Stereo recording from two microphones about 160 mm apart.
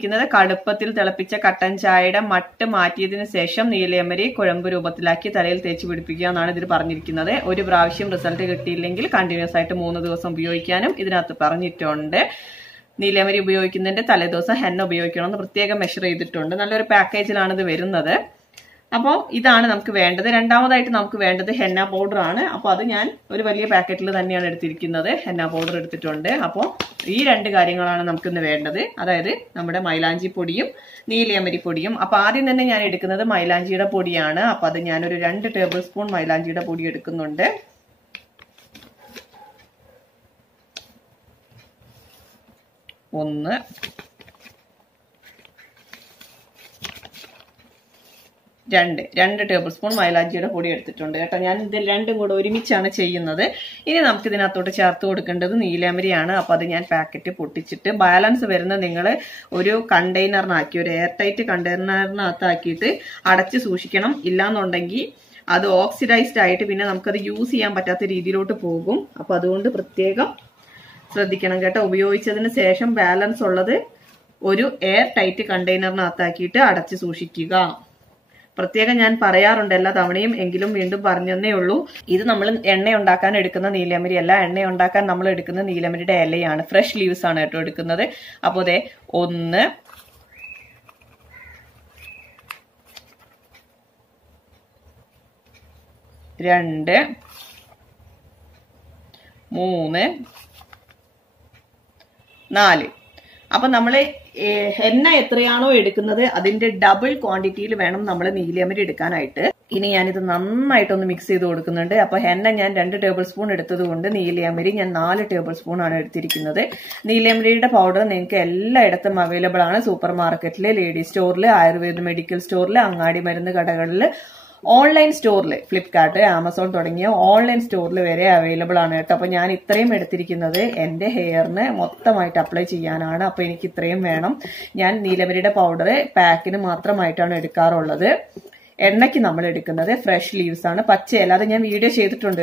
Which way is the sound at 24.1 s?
Centre (ahead or behind).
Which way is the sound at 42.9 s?
Centre (ahead or behind).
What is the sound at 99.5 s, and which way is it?
Speech, 5° right (ahead or behind).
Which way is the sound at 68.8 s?
20° right (ahead or behind).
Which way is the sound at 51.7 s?
5° right (ahead or behind).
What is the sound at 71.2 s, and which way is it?
A woman's voice, 10° right (ahead or behind).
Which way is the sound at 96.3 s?
5° right (ahead or behind).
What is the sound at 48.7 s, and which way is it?
A woman's voice, centre (ahead or behind).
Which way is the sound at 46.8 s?
Centre (ahead or behind).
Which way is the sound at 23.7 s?
10° right (ahead or behind).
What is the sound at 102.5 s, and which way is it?
A woman's voice, 5° right (ahead or behind).